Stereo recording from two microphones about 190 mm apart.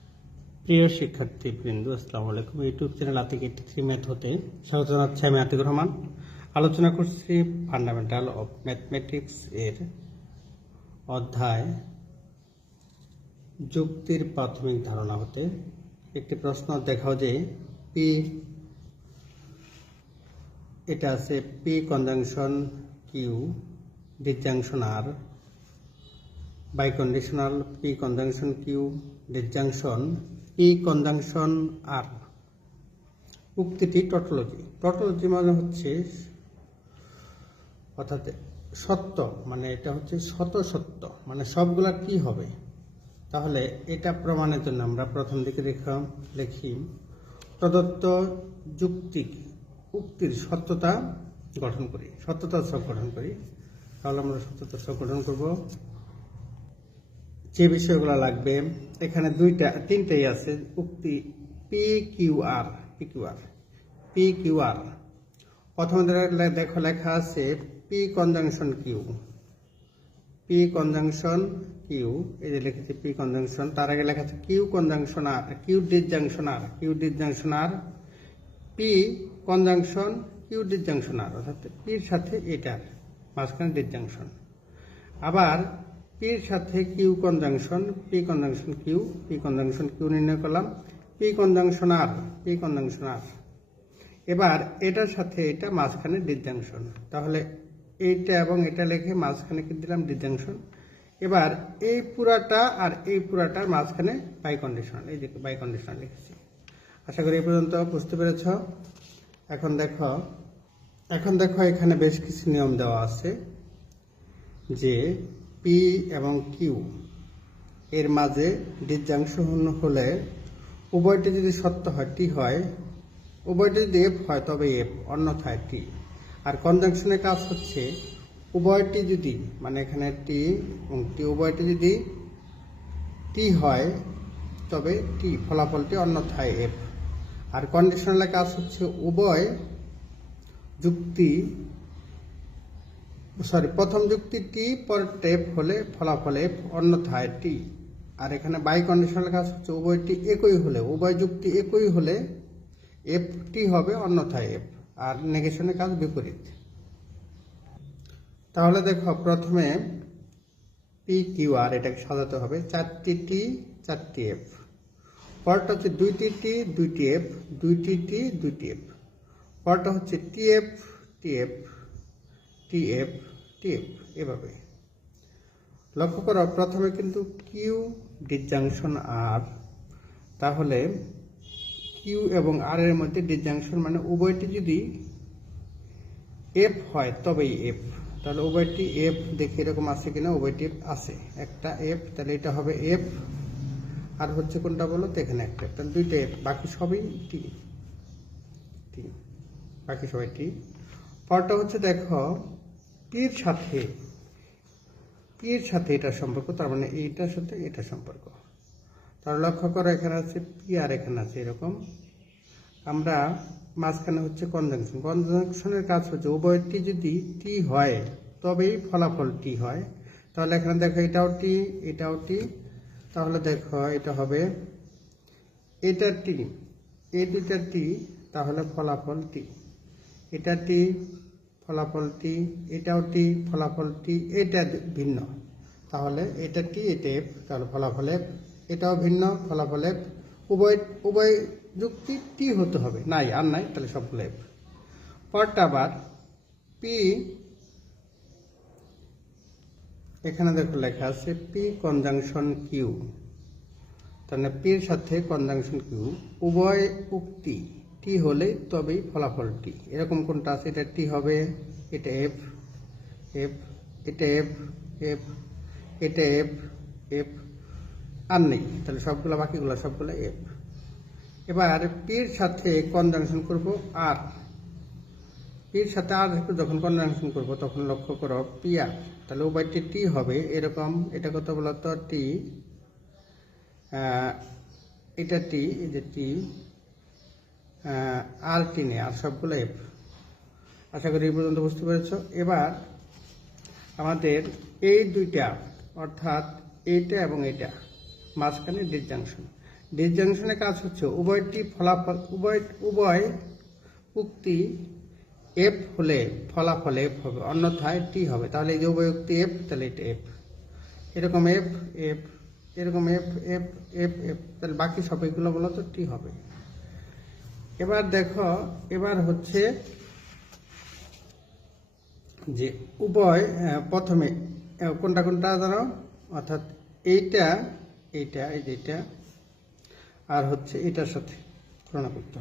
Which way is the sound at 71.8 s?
15° right (ahead or behind).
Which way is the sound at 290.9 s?
10° right (ahead or behind).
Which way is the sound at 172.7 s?
10° right (ahead or behind).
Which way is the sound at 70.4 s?
15° right (ahead or behind).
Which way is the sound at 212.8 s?
10° right (ahead or behind).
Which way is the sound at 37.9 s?
20° right (ahead or behind).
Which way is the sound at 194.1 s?
15° right (ahead or behind).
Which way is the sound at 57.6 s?
15° right (ahead or behind).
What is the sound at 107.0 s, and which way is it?
A man's voice, 15° right (ahead or behind).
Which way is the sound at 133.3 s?
20° right (ahead or behind).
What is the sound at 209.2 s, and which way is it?
A man's voice, 15° right (ahead or behind).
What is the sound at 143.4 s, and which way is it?
Speech, 20° right (ahead or behind).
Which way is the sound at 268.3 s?
10° right (ahead or behind).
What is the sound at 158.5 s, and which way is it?
Speech, 15° right (ahead or behind).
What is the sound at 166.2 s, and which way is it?
A man's voice, 15° right (ahead or behind).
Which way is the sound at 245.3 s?
10° right (ahead or behind).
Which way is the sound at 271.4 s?
10° right (ahead or behind).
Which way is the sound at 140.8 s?
15° right (ahead or behind).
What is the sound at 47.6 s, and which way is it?
A man's voice, 15° right (ahead or behind).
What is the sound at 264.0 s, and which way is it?
A man's voice, 10° right (ahead or behind).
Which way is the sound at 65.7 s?
15° right (ahead or behind).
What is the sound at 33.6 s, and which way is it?
A man's voice, 15° right (ahead or behind).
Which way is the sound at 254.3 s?
10° right (ahead or behind).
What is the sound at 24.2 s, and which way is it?
A man's voice, 15° right (ahead or behind).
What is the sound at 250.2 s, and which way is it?
A man's voice, 15° right (ahead or behind).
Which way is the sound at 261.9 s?
10° right (ahead or behind).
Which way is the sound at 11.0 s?
15° right (ahead or behind).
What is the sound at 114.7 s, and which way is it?
A man's voice, 15° right (ahead or behind).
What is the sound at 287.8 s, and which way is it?
A man's voice, 15° right (ahead or behind).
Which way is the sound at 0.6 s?
25° right (ahead or behind).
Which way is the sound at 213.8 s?
10° right (ahead or behind).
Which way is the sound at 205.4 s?
10° right (ahead or behind).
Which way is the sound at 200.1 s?
10° right (ahead or behind).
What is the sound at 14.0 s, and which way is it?
A man's voice, 15° right (ahead or behind).